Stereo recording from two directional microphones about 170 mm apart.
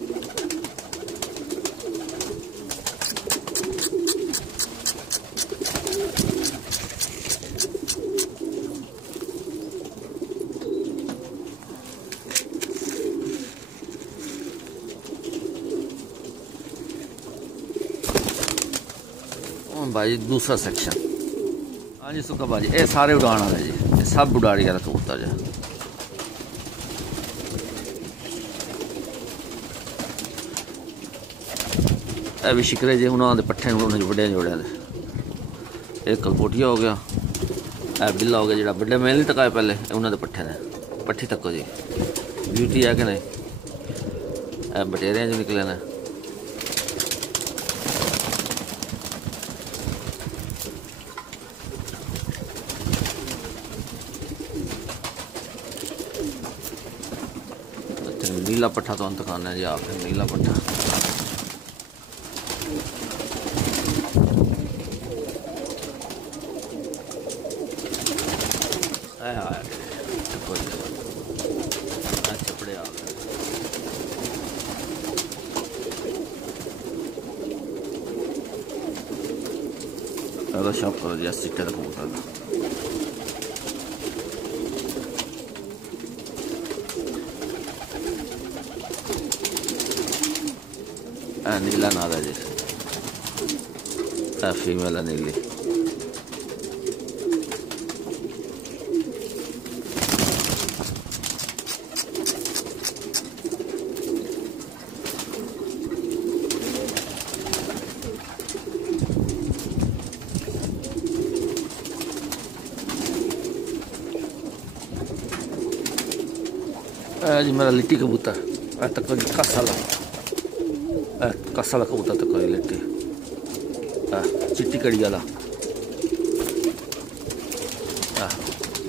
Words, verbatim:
भाई दूसरा सेक्शन। हाँ जी सुक्का भाजी, ये सारे उड़ान वाले जी, ये सब उड़ाड़ी वाला कबूतर जी। ये भी शिकरे जी, उन्होंने पट्ठे उन्होंने बड़े जोड़े दे। एक कलपोटिया हो गया, ए बिल्ला हो गया जो बड़े मेल नहीं तकाए पहले, उन्होंने पट्ठे ने पट्ठी तको जी। ब्यूटी है कि नहीं, ए बटेरिया जो निकले ने। नीला पट्ठा तो अंत खाना है जी, आखिर नीला पट्ठा। चपड़े आ गए। शॉप करो जी, सिक्के का कबूतर का। नीला नादा जी, फीमेल है नीली। जी मेरा लिट्टी कबूतर तक कसाला कसाला कबूतर तक लिट्टी चिट्टी कड़ी वाला।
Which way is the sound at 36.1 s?
5° left (ahead or behind).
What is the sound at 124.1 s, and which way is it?
Speech, centre (ahead or behind).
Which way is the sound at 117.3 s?
5° left (ahead or behind).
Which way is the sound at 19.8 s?
10° left (ahead or behind).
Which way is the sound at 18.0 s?
5° left (ahead or behind).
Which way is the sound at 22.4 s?
10° left (ahead or behind).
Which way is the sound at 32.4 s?
5° left (ahead or behind).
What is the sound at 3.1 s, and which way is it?
Bird, 15° left (ahead or behind).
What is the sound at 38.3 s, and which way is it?
Speech, centre (ahead or behind).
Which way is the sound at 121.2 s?
Centre (ahead or behind).